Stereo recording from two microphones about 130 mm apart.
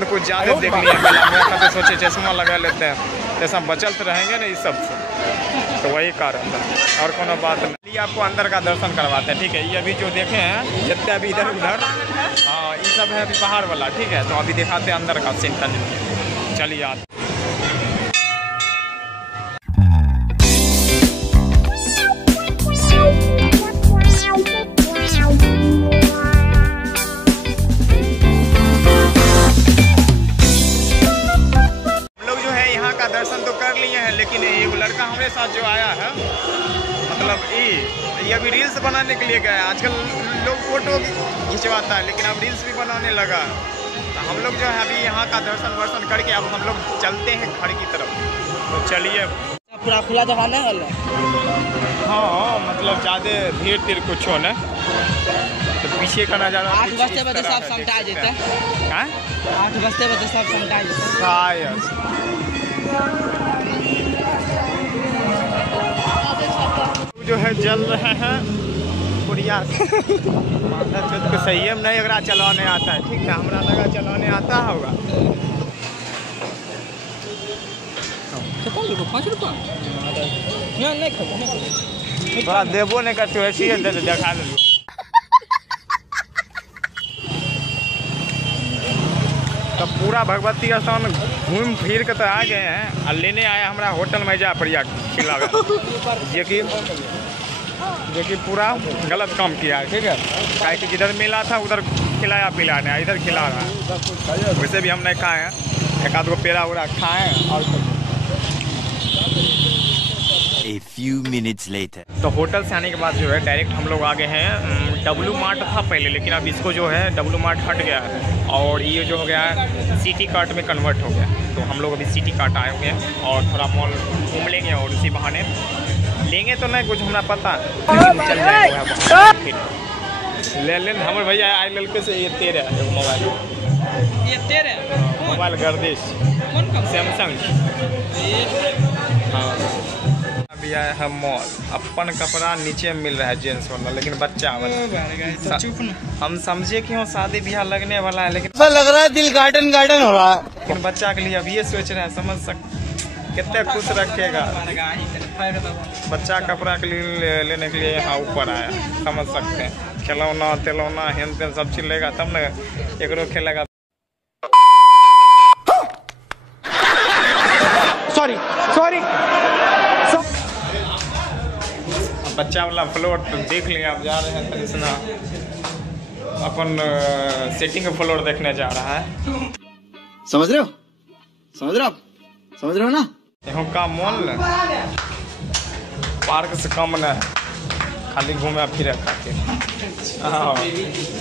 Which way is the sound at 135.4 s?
15° left (ahead or behind).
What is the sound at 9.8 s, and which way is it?
A man's voice, 5° right (ahead or behind).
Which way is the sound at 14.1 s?
10° left (ahead or behind).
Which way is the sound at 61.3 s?
5° left (ahead or behind).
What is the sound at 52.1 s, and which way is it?
Speech, 10° left (ahead or behind).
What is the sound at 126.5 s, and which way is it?
Speech, 5° left (ahead or behind).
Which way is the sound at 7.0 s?
15° left (ahead or behind).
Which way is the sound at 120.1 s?
10° left (ahead or behind).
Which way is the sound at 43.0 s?
20° left (ahead or behind).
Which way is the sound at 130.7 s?
10° left (ahead or behind).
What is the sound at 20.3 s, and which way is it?
Music, centre (ahead or behind).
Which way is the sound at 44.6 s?
15° left (ahead or behind).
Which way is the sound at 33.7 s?
15° left (ahead or behind).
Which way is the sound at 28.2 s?
Centre (ahead or behind).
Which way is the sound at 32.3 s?
10° left (ahead or behind).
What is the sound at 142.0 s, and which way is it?
Speech, 5° left (ahead or behind).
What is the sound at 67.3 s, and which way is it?
Speech, 10° left (ahead or behind).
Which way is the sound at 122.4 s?
5° left (ahead or behind).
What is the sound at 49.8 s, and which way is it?
A man's voice, 70° left (ahead or behind).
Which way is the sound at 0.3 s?
5° left (ahead or behind).